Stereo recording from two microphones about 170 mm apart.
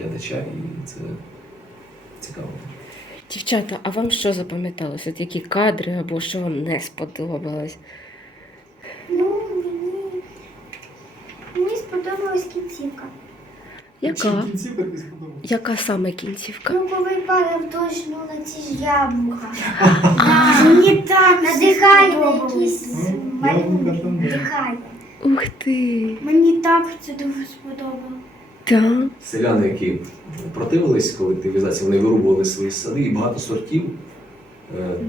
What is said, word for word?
глядача, і це цікаво. Дівчата, а вам що запам'яталося? От які кадри або що вам не сподобалось? Ну, мені, мені сподобалась кінцівка. Яка? Кінцівка тобі сподобалась? Яка саме кінцівка? Ну, коли падав дощ, ну, на ці ж яблука. Мені так надихає на якісь малюнки. Дихає. Ух ти! Мені так це дуже сподобалось. Так. Селяни, які противились колективізації, вони вирубували свої сади і багато сортів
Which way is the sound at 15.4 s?
25° left (ahead or behind).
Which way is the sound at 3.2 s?
30° left (ahead or behind).